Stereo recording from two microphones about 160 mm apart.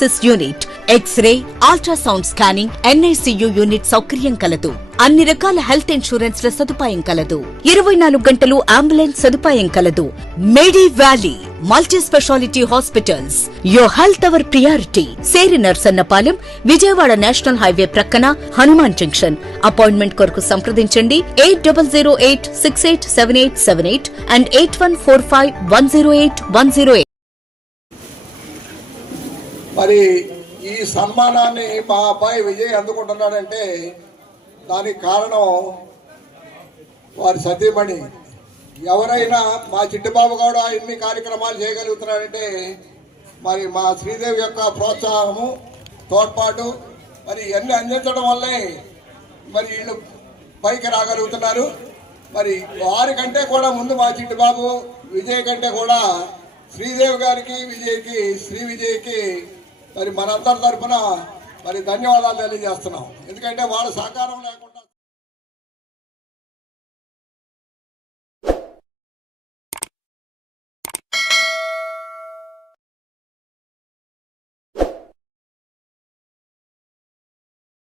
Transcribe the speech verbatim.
Unit, X-ray, ultrasound scanning, NICU unit సౌకర్యం కలదు. అన్ని రకాల హెల్త్ ఇన్సూరెన్స్ల సదుపాయం కలదు. ఇరవై నాలుగు గంటలు అంబులెన్స్ సదుపాయం కలదు. మెడి valley multi speciality hospitals. Your health hour priority. సేరి నర్సన్నపాలెం, విజయవాడ నేషనల్ హైవే ప్రక్కన, హనుమాన్ జంక్షన్. అపాయింట్మెంట్ కొరకు సంప్రదించండి eight zero zero eight six eight seven eight seven eight and eight one four five one zero eight one zero eight. మరి ఈ సన్మానాన్ని మా అబ్బాయి విజయ్ అందుకుంటున్నాడంటే దానికి కారణం వారి సతీమణి. ఎవరైనా మా చిట్టిబాబు కూడా ఎన్ని కార్యక్రమాలు చేయగలుగుతున్నారంటే మరి మా శ్రీదేవి యొక్క ప్రోత్సాహము, తోడ్పాటు మరి ఇవన్నీ అందించడం వల్లే మరి వీళ్ళు పైకి రాగలుగుతున్నారు. మరి వారికంటే కూడా ముందు మా చిట్టిబాబు విజయ్ కంటే కూడా శ్రీదేవి గారికి, విజయ్కి, శ్రీ విజయ్కి మరి మనందరి తరఫున మరి ధన్యవాదాలు తెలియజేస్తున్నాం. ఎందుకంటే వాళ్ళ సహకారం లేకుండా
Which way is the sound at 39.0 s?
35° left (ahead or behind).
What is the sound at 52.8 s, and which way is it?
A man's voice, 35° left (ahead or behind).